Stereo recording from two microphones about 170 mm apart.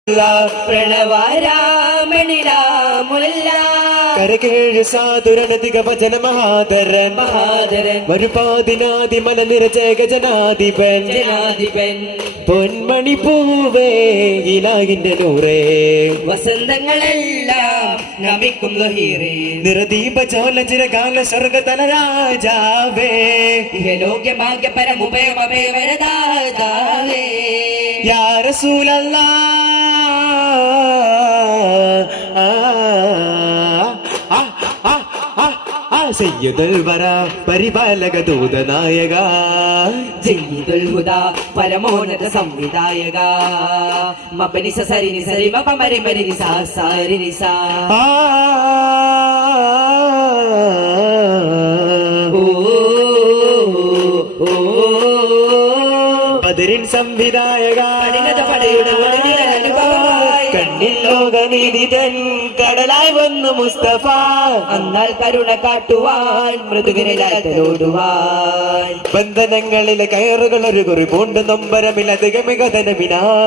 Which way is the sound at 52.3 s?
70° right (ahead or behind).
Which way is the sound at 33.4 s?
70° right (ahead or behind).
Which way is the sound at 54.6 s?
70° right (ahead or behind).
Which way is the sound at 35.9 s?
50° right (ahead or behind).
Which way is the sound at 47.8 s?
50° right (ahead or behind).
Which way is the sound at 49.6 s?
45° right (ahead or behind).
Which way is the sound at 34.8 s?
55° right (ahead or behind).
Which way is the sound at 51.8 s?
70° right (ahead or behind).